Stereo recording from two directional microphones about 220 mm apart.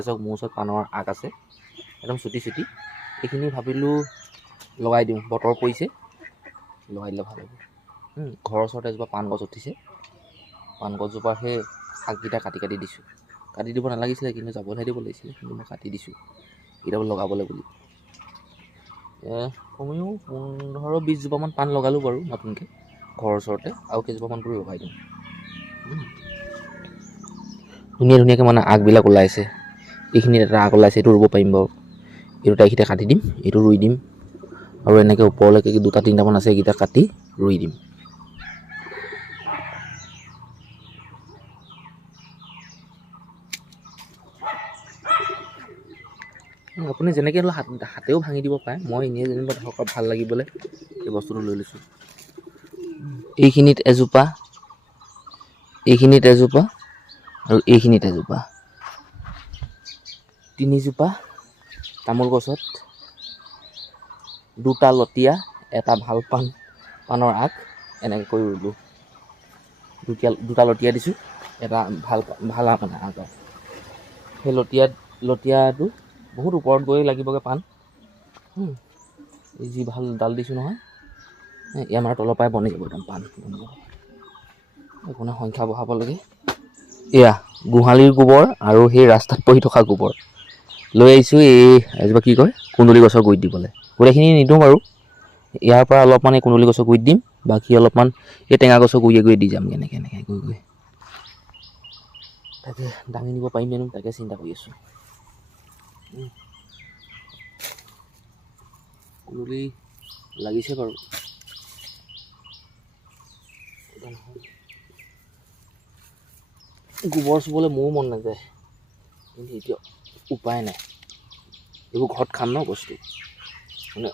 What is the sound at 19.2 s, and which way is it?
Speech, 20° right (ahead or behind).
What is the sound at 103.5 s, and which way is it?
Speech, 20° right (ahead or behind).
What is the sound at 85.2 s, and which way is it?
Speech, 20° right (ahead or behind).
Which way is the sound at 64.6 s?
15° right (ahead or behind).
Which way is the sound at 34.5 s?
15° right (ahead or behind).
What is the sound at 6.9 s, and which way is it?
Speech, 15° right (ahead or behind).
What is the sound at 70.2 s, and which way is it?
Speech, 15° right (ahead or behind).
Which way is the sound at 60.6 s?
15° right (ahead or behind).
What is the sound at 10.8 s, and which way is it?
Speech, 20° right (ahead or behind).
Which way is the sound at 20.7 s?
15° right (ahead or behind).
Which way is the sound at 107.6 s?
50° right (ahead or behind).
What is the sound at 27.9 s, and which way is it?
Speech, centre (ahead or behind).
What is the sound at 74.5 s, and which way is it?
Speech, 20° right (ahead or behind).